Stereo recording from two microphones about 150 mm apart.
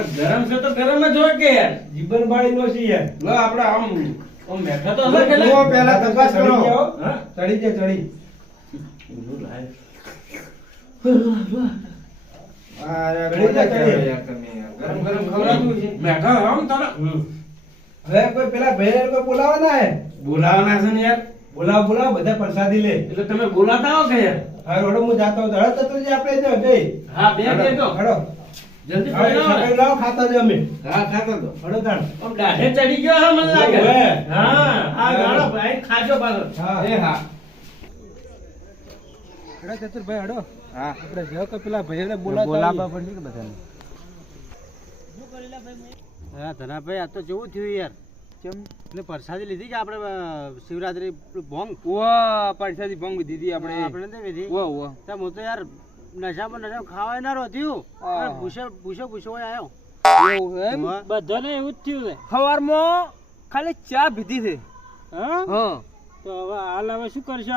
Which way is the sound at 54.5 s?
20° left (ahead or behind).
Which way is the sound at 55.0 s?
10° left (ahead or behind).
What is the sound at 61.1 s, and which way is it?
Speech, 30° right (ahead or behind).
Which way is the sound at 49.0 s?
5° left (ahead or behind).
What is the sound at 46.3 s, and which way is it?
Speech, 10° left (ahead or behind).